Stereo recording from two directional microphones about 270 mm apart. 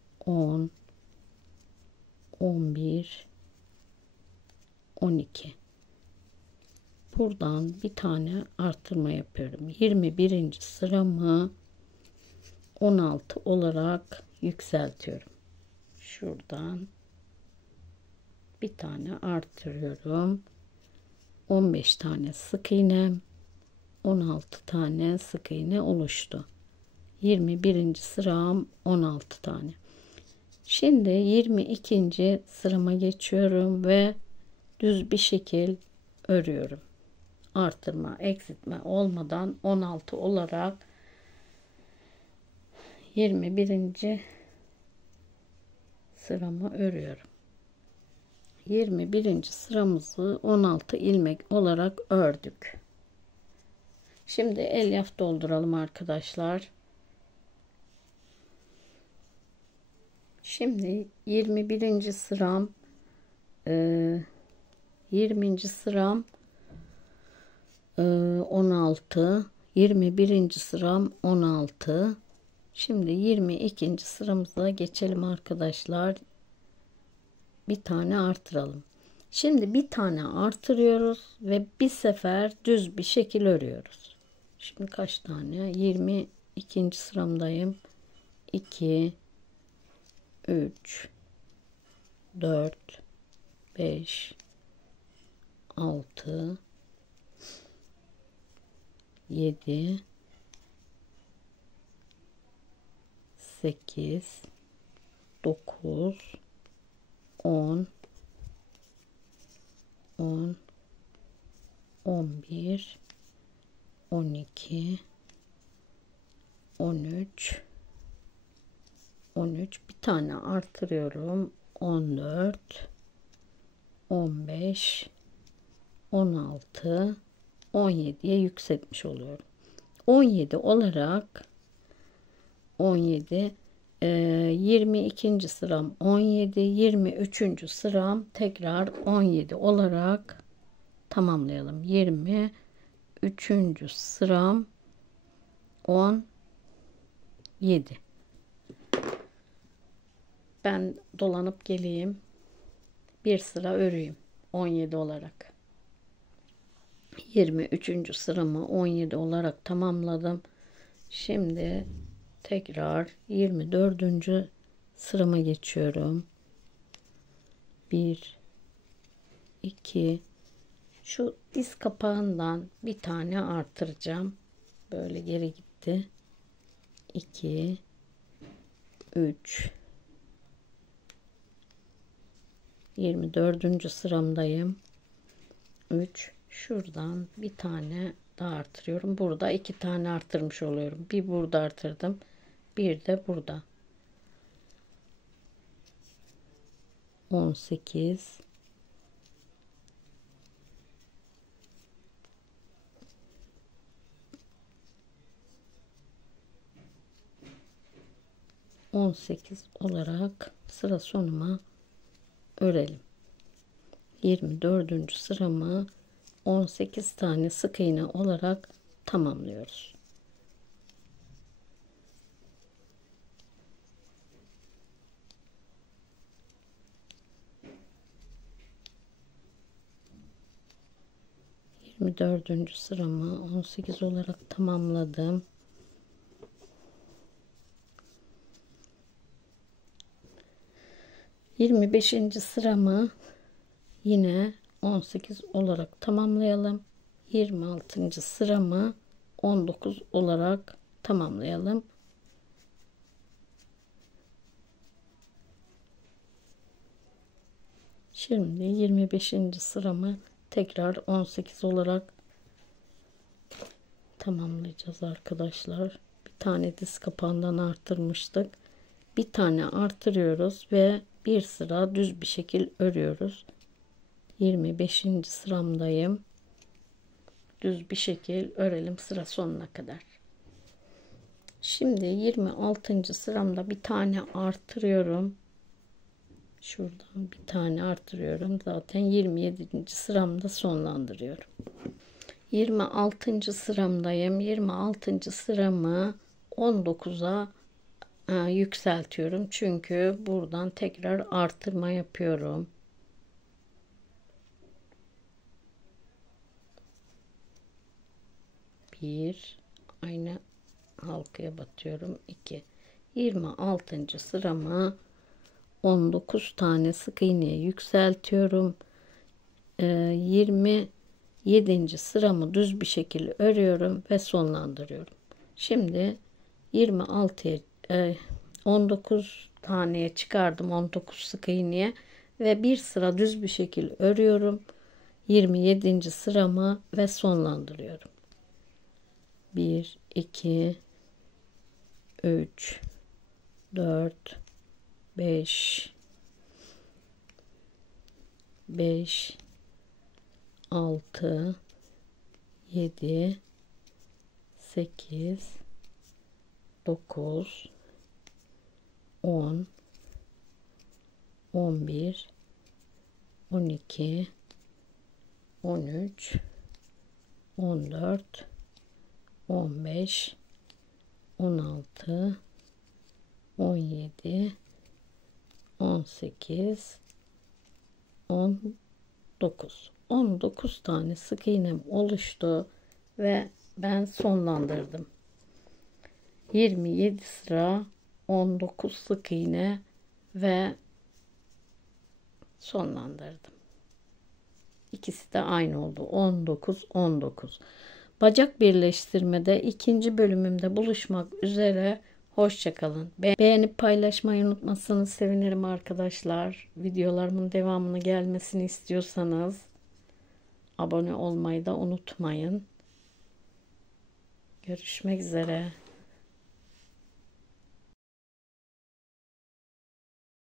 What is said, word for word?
on, on bir, on iki. Buradan bir tane artırma yapıyorum. yirmi birinci sıramı on altı olarak yükseltiyorum. Şuradan bir tane artırıyorum. on beş tane sık iğne, on altı tane sık iğne oluştu. yirmi birinci sıram on altı tane. Şimdi yirmi ikinci sırama geçiyorum ve düz bir şekil örüyorum. Artırma, eksiltme olmadan on altı olarak yirmi birinci sıramı örüyorum. yirmi birinci sıramızı on altı ilmek olarak ördük. Şimdi elyaf dolduralım arkadaşlar. Şimdi yirmi birinci sıram yirminci sıram on altı, yirmi birinci sıram on altı. Şimdi yirmi ikinci sıramıza geçelim arkadaşlar. Bir tane artıralım. Şimdi bir tane artırıyoruz ve bir sefer düz bir şekil örüyoruz. Şimdi kaç tane? yirmi ikinci sıramdayım. iki, üç, dört, beş, altı, yedi, sekiz, dokuz, on, on, on bir, on iki, on üç, on üç, bir tane artırıyorum. on dört, on beş, on altı, on yediye yükseltmiş oluyorum. on yedi olarak on yedi, yirmi ikinci sıram on yedi, yirmi üçüncü sıram tekrar on yedi olarak tamamlayalım. yirmi üçüncü sıram on yedi. Ben dolanıp geleyim. Bir sıra öreyim on yedi olarak. yirmi üçüncü sıramı on yedi olarak tamamladım. Şimdi tekrar yirmi dördüncü sırama geçiyorum. bir, iki, şu diz kapağından bir tane artıracağım. Böyle geri gitti. iki, üç, yirmi dördüncü sıramdayım. üç, şuradan bir tane daha artırıyorum. Burada iki tane artırmış oluyorum. Bir burada artırdım. Bir de burada. on sekiz, on sekiz olarak sıra sonuma örelim. yirmi dördüncü sıramı on sekiz tane sık iğne olarak tamamlıyoruz. yirmi dördüncü sıramı on sekiz olarak tamamladım. yirmi beşinci sıramı yine on sekiz olarak tamamlayalım. yirmi altıncı sıramı on dokuz olarak tamamlayalım. Şimdi yirmi beşinci sıramı tekrar on sekiz olarak tamamlayacağız arkadaşlar. Bir tane diz kapağından arttırmıştık. Bir tane artırıyoruz ve bir sıra düz bir şekil örüyoruz. yirmi beşinci sıramdayım. Düz bir şekil örelim sıra sonuna kadar. Şimdi yirmi altıncı sıramda bir tane artırıyorum. Şuradan bir tane artırıyorum. Zaten yirmi yedinci sıramda sonlandırıyorum. yirmi altıncı sıramdayım. yirmi altıncı sıramı on dokuza e, yükseltiyorum. Çünkü buradan tekrar artırma yapıyorum. bir, aynı halkaya batıyorum. iki. yirmi altıncı sıramı on dokuz tane sık iğneye yükseltiyorum. Ee, yirmi yedinci sıramı düz bir şekilde örüyorum ve sonlandırıyorum. Şimdi yirmi altıya e, on dokuz taneye çıkardım, on dokuz sık iğneye ve bir sıra düz bir şekilde örüyorum. yirmi yedinci sıramı ve sonlandırıyorum. bir, iki, üç, dört, beş, beş, altı, yedi, sekiz, dokuz, on, on bir, on iki, on üç, on dört, on beş, on altı, on yedi, on sekiz, on dokuz. on dokuz tane sık iğnem oluştu ve ben sonlandırdım. yirmi yedi sıra on dokuz sık iğne ve sonlandırdım. İkisi de aynı oldu. on dokuz on dokuz. Bacak birleştirmede ikinci bölümümde buluşmak üzere. Hoşça kalın. Beğenip paylaşmayı unutmazsanız sevinirim arkadaşlar. Videolarımın devamını gelmesini istiyorsanız abone olmayı da unutmayın. Görüşmek üzere.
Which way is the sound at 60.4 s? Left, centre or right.
Centre.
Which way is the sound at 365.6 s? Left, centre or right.
Centre.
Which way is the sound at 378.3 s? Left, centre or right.
Left.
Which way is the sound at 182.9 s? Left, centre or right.
Left.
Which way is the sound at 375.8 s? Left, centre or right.
Left.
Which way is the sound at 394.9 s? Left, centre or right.
Centre.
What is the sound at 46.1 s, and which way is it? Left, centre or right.
Speech, centre.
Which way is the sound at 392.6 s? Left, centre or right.
Centre.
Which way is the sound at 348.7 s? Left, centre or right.
Left.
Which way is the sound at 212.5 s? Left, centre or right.
Left.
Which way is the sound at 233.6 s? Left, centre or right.
Left.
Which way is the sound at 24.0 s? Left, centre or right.
Left.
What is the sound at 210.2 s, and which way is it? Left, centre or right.
Speech, left.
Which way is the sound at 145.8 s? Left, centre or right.
Right.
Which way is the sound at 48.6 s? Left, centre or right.
Centre.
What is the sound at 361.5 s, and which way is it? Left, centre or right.
Speech, left.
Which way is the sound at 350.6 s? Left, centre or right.
Left.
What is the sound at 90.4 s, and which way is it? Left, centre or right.
Speech, left.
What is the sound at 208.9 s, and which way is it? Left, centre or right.
Speech, left.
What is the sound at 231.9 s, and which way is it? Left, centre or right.
Speech, left.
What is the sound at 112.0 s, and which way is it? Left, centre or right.
Speech, left.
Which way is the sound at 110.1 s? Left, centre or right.
Left.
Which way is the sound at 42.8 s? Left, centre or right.
Centre.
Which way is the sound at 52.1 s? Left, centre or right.
Centre.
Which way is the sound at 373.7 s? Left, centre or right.
Left.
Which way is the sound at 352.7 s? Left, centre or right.
Left.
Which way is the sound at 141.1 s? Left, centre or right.
Right.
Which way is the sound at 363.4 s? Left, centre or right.
Left.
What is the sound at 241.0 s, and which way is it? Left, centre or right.
Speech, left.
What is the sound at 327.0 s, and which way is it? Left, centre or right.
Speech, left.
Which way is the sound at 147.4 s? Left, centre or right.
Right.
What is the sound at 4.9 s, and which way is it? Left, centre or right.
Speech, left.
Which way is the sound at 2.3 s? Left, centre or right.
Left.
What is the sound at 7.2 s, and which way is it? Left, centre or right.
Speech, left.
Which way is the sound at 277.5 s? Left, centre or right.
Centre.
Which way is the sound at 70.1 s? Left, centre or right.
Left.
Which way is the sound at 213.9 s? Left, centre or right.
Left.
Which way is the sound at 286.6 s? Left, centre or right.
Left.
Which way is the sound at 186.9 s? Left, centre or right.
Centre.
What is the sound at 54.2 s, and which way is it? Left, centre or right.
Speech, centre.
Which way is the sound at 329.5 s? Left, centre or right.
Centre.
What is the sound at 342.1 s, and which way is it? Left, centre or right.
Speech, left.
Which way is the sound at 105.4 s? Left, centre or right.
Left.